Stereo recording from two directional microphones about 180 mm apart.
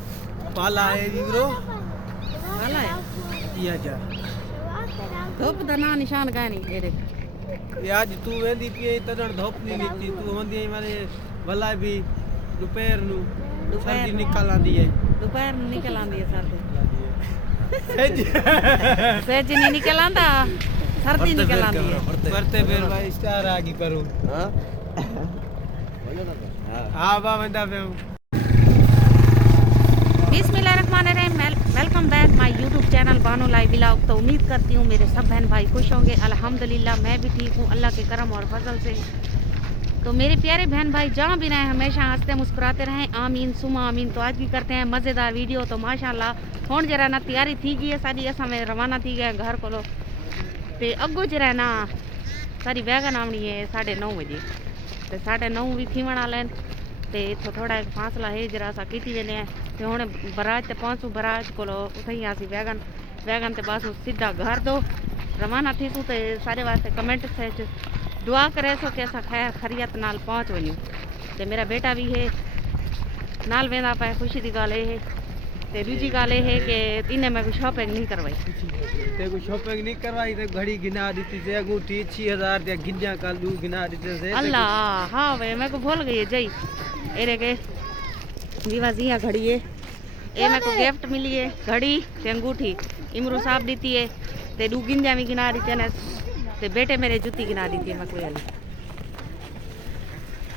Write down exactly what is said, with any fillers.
पाला है जी ब्रो, पाला है ये जा धूप दा ना निशान का नहीं तेरे यार तू वेंदी पी तदन धूप नहीं निकती तू होंदी माने भला भी दोपहर नु सर्दी निकल आंदी है दोपहर नु निकल आंदी है सर्दी सेज सेज नहीं निकल आंदा सर्दी निकल आंदी है परते फिर भाई स्टार आगी करूं हां हां बा वंदा पे बिस्मिल्लाहिर्रहमानिर्रहीम। Welcome back my YouTube channel Bano live vlog. तो उम्मीद करती हूँ मेरे सब बहन भाई खुश होंगे। अल्हम्दुलिल्लाह मैं भी ठीक हूँ अल्लाह के करम और फजल से। तो मेरे प्यारे बहन भाई जहाँ भी रहें हमेशा हंसते मुस्कुराते रहें, आमीन सुमा आमीन। तो आज भी करते हैं मज़ेदार वीडियो। तो माशाल्लाह हुण जरा ना तैयारी थी गई है सारी, असां में रवाना थी गए घर को तो अगो जरा ना सारी वैगन आवनी है साढ़े नौ बजे तो साढ़े नौ भी थी वना लैन तो इतों थोड़ा एक फासला है जरा अस की वेने तो हूँ बराज तो पहुँचू बराज को उठे ही आसी वैगन वैगन तो बस सीधा घर दो रवाना थीसूँ तो सारे वास्ते कमेंट से दुआ करे सो कि असा खैर खरीयत नाल पहुँच वनूँ। तो मेरा बेटा भी है नाल वेंदा पाए, खुशी की गल है। तो दूजी गल है कि इन्हें मैं कोई शॉपिंग नहीं करवाई ते कोई शॉपिंग नहीं करवाई तो घड़ी गिना दी से अंगूठी छह हजार ते गिन्जा का दू गिना दी से अल्लाह हाँ भाई मैं को भूल गई है जई एरे के विवाजिया घड़ी है ए मैं को गिफ्ट मिली है घड़ी ते अंगूठी इमरू साहब दी है ते दू गिन्जा भी गिना दी ने ते बेटे मेरे जूती गिना दी थी मैं कोई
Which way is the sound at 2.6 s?
50° right (ahead or behind).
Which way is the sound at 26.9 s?
30° left (ahead or behind).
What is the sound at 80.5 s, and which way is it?
Speech, 10° left (ahead or behind).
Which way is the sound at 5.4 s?
50° right (ahead or behind).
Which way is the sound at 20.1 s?
5° right (ahead or behind).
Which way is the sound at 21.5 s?
10° right (ahead or behind).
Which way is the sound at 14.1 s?
15° right (ahead or behind).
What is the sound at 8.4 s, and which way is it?
Speech, 20° right (ahead or behind).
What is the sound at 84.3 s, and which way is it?
Speech, centre (ahead or behind).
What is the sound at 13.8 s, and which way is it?
Speech, 35° right (ahead or behind).